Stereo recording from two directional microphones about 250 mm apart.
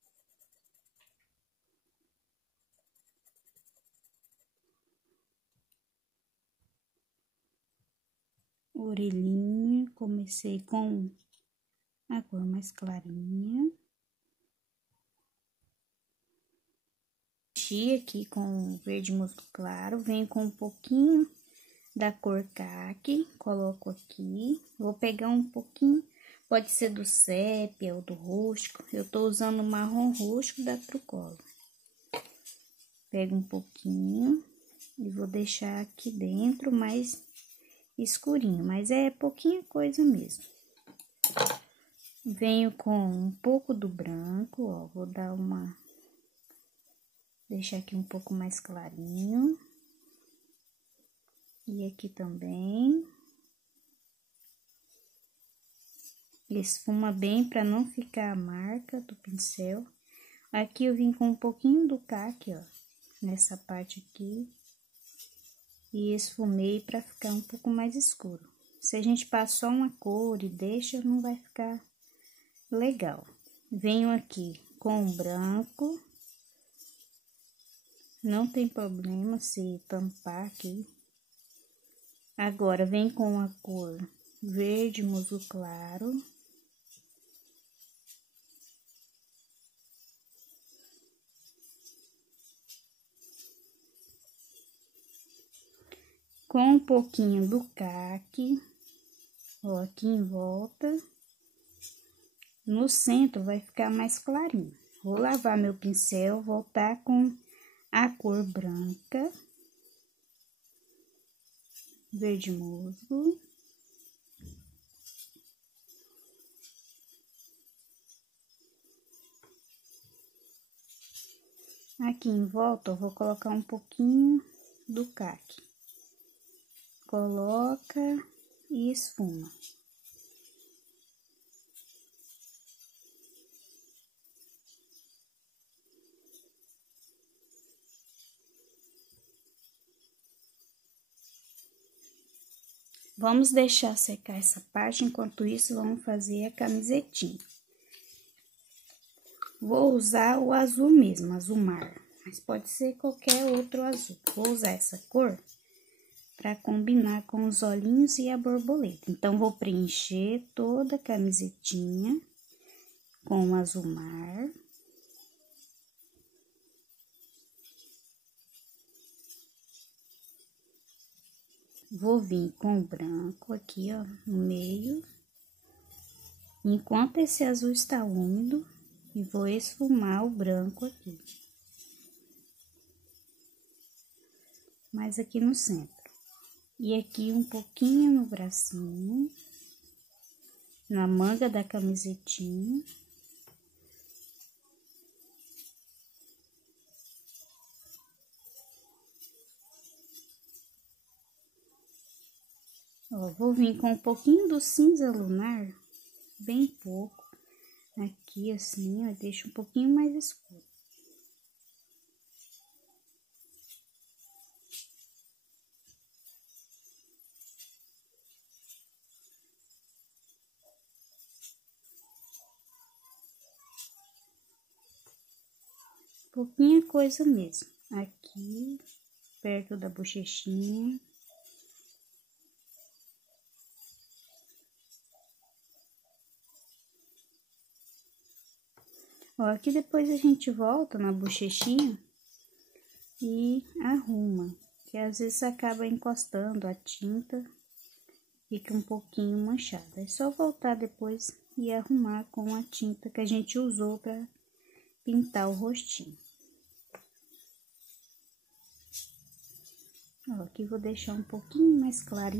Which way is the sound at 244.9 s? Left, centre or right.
Right.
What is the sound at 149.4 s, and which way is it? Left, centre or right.
Speech, right.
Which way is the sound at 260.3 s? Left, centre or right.
Right.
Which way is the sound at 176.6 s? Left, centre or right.
Right.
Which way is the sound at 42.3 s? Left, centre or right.
Right.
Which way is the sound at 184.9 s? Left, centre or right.
Right.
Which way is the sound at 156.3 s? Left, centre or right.
Right.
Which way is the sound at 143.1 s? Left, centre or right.
Right.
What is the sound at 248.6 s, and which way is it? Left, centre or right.
Speech, right.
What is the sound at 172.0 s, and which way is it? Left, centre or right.
Speech, right.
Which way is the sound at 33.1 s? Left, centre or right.
Right.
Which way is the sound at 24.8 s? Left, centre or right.
Right.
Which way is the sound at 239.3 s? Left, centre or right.
Right.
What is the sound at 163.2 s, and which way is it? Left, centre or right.
Speech, right.